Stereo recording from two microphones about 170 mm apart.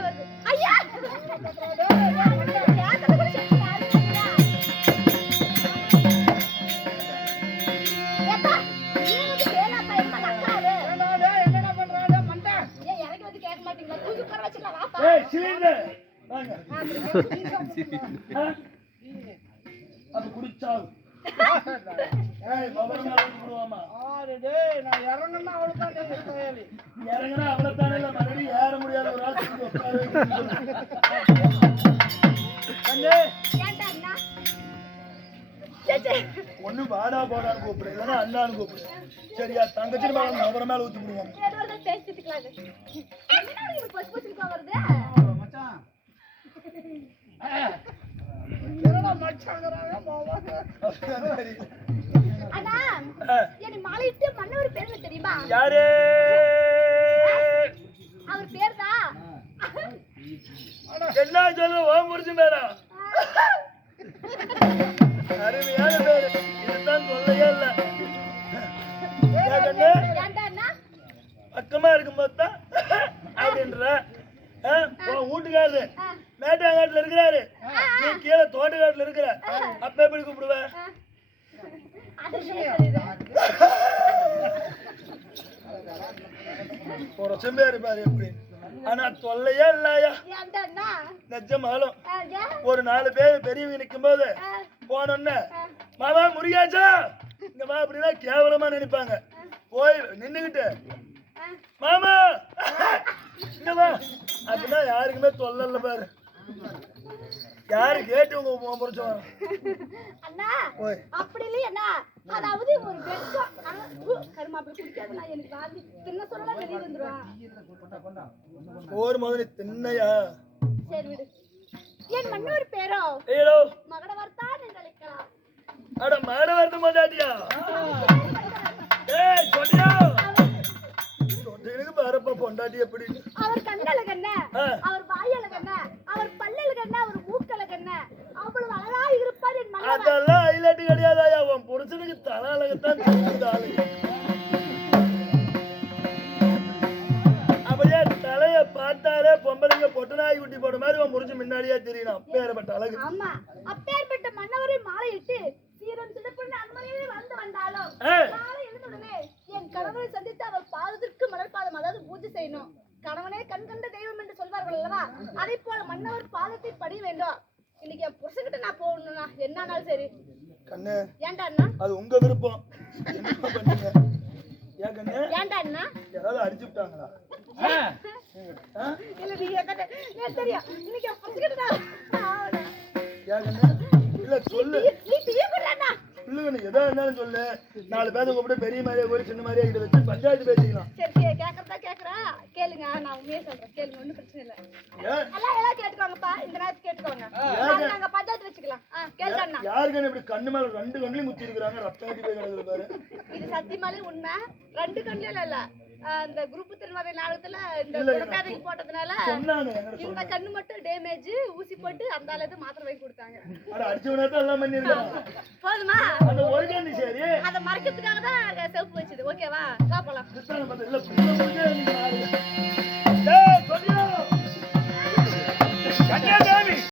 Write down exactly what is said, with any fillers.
அது குடிச்சால் இறங்கினா அவ்வளவுதானே மறுபடி ஏற முடியாத ஒரு ஆள் ஒண்ணு வாடா போடான்னு கூப்பிடு இல்லைன்னா அண்ணான்னு கூப்பிடு. சரியா? தங்கச்சி அவரை மேல ஊத்தி விடுவாங்க. தெரியுமா யாரு அவர் பேர் தான்? என்ன சொல்லு ஓம் முடிச்சு பேரா? அருமையான பேரு. இதுதான் சொல்லையே இல்ல. பக்கமா இருக்கும்போது தான் அப்படின்ற வீட்டுக்காரு மேட்டாங்காட்டுல இருக்கிறாரு, நீ கீழே தோட்டக்காட்டுல இருக்கிற, அப்ப எப்படி கூப்பிடுவ? ஒரு செம்பேரு பாரு எப்படி. ஆனா தொல்லையே இல்லையா நிஜமாலும். ஒரு நாலு பேர் பெரியவங்க நிற்கும் போது போனோன்னு மாமா முருகாச்சா இங்க வா அப்படின்னா கேவலமா நினைப்பாங்க. போய் நின்னுகிட்டு மாமா இங்க வா அப்படின்னா யாருக்குமே தொல்லை இல்ல பாரு. யாரு கேட்டு உங்க புரிச்சோம் அப்படி இல்லையா? அதாவது ஒரு ஒரு மாதிரி திண்ணையா? சரி விடு. என் மன்னூர் பேரோ ஏலோ மகடவர்தான் என்று அழைக்கலாம். அட மகடவர்த்த மாட்டாடியா? ஏய் சொடியா சொடிக்கு பாரப்பா பொண்டாட்டி எப்படி? அவர் கண்ணழகண்ண, அவர் வாயழகண்ண, அவர் பல்லழகண்ண, அவர் மூக்கழகண்ண, அவ்வளவு அழகா இருப்பார் என் மகன். அதெல்லாம் ஹைலைட் கிடையாதாயா? அவன் புருஷனுக்கு தலை அழகத்தான் தெரியுது. அப்படியே தலைய பார்த்தாலே பொம்பளைங்க பொட்டு நாய் குட்டி போட மாதிரி அவன் முடிஞ்சு முன்னாடியே தெரியணும். அப்பேற்பட்ட அழகு. ஆமா, அப்பேற்பட்ட மன்னவரை மாலையிட்டு சீரன் சிறப்புன்னு அன்மையே வந்து வந்தாலும் காலை எழுந்துடனே என் கணவரை சந்தித்து அவர் பாதத்திற்கு மலர் பாதம் அதாவது பூஜை செய்யணும். கணவனே கண் கண்ட தெய்வம் என்று சொல்வார்கள் அல்லவா? அதே போல மன்னவர் பாதத்தை படி வேண்டும். இன்னைக்கு என் புருஷன்கிட்ட நான் போகணும்னா என்னானாலும் சரி. கண்ணு ஏன்டா அண்ணா? அது உங்க விருப்பம். ஏன் கண்ணு? ஏன்டா அண்ணா? ஏதாவது அடிச்சு விட்டாங்களா? இல்ல நீங்க எனக்கு தெரியும். இன்னைக்கு என் புருஷன்கிட்ட நான் ஏன் கண்ணு? இல்ல சொல்லு. நீ பியே குறலண்ணா. சொல்லுங்க, எதா இருந்தாலும் சொல்லு. நாலு பேருக்கு கூப்பிட்டு பெரிய மாதிரியே போய் சின்ன மாதிரியே கிட்ட வச்சு பஞ்சாயத்து பேசிக்கலாம். சரி சரி, கேட்கறதா கேட்கறா கேளுங்க. நான் உண்மையே சொல்றேன், கேளுங்க, ஒன்றும் பிரச்சனை இல்லை. எல்லாம் எல்லாம் கேட்டுக்கோங்கப்பா, இந்த நேரத்துக்கு கேட்டுக்கோங்க. நாங்க பஞ்சாயத்து வச்சுக்கலாம். கேளுங்க. யாருக்கான இப்படி கண்ணு மேல ரெண்டு கண்ணுலையும் முத்தி இருக்கிறாங்க, ரத்தம் கட்டி போய் கிடக்குது பாரு. இது சத்தியமாலே உண்மை. ரெண்டு கண்ணுல இல்ல, அந்த குரூப் திருமறை நாடகத்துல இந்த குடக்காதைக்கு போட்டதுனால இந்த கண்ணு மட்டும் டேமேஜ், ஊசி போட்டு அந்த அளவுக்கு மாத்திரை வாங்கி கொடுத்தாங்க. போதுமா? அதை மறைக்கிறதுக்காக தான் செவப்பு வச்சது. ஓகேவா? சாப்பிடலாம்.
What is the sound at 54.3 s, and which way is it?
Speech, 15° right (ahead or behind).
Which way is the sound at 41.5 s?
5° left (ahead or behind).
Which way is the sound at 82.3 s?
35° right (ahead or behind).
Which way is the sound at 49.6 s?
35° right (ahead or behind).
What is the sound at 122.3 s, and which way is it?
A woman's voice, centre (ahead or behind).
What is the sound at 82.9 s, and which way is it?
Speech, 20° right (ahead or behind).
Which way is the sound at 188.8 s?
10° right (ahead or behind).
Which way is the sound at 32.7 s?
15° right (ahead or behind).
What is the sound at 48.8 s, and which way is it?
Music, 30° right (ahead or behind).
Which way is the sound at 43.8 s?
10° right (ahead or behind).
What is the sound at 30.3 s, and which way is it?
A child's voice, 15° right (ahead or behind).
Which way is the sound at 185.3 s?
10° left (ahead or behind).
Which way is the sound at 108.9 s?
15° right (ahead or behind).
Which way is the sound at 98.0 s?
10° left (ahead or behind).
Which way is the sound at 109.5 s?
Centre (ahead or behind).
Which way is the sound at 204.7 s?
5° left (ahead or behind).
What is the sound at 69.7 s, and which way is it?
A man's voice, 15° right (ahead or behind).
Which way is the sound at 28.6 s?
20° right (ahead or behind).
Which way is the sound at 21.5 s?
20° right (ahead or behind).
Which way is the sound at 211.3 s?
5° right (ahead or behind).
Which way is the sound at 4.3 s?
20° right (ahead or behind).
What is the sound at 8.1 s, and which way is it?
Music, 20° right (ahead or behind).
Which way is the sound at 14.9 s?
20° right (ahead or behind).